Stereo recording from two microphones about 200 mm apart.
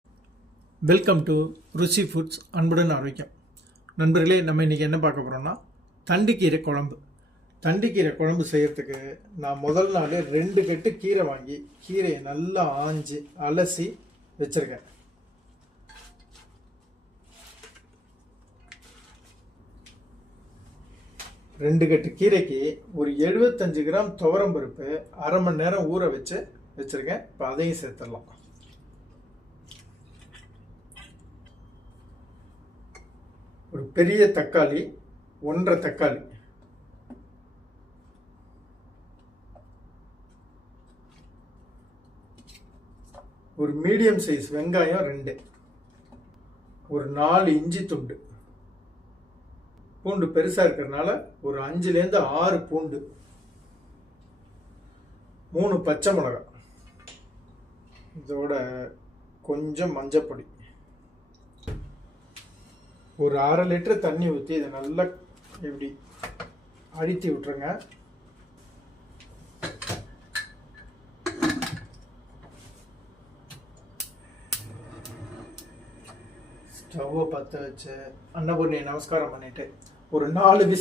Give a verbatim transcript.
Welcome to ருசி foods அன்புடன் ஆரோக்கியம். நண்பர்களே, நம்ம இன்றைக்கி என்ன பார்க்க போகிறோம்னா தண்டுக்கீரை குழம்பு. தண்டுக்கீரை குழம்பு செய்கிறதுக்கு நான் முதல் நாள் ரெண்டு கட்டு கீரை வாங்கி கீரையை நல்லா ஆஞ்சி அலசி வச்சுருக்கேன். ரெண்டு கட்டு கீரைக்கு ஒரு எழுபத்தஞ்சு கிராம் துவரம் பருப்பு அரை மணி நேரம் ஊற வச்சு வச்சுருக்கேன். இப்போ அதையும் சேர்த்துடலாம். ஒரு பெரிய தக்காளி, ஒன்றரை தக்காளி, ஒரு மீடியம் சைஸ் வெங்காயம் ரெண்டு, ஒரு நாலு இஞ்சி துண்டு, பூண்டு பெருசாக இருக்கிறதுனால ஒரு அஞ்சுலேருந்து ஆறு பூண்டு, மூணு பச்சை மிளகாய், இதோட கொஞ்சம் மஞ்சப்பொடி, ஒரு அரை லிட்டர் தண்ணி ஊற்றி இதை நல்லா இப்படி அழுத்தி விட்டுருங்க. ஸ்டவ்வை பற்ற வச்சு அன்னபூர்ணியை நமஸ்காரம் பண்ணிட்டு ஒரு நாலு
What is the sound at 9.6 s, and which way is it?
A man's voice, 20° right (ahead or behind).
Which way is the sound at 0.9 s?
50° right (ahead or behind).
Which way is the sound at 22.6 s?
20° right (ahead or behind).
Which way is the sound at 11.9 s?
25° right (ahead or behind).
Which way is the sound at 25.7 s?
30° right (ahead or behind).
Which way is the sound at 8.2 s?
40° right (ahead or behind).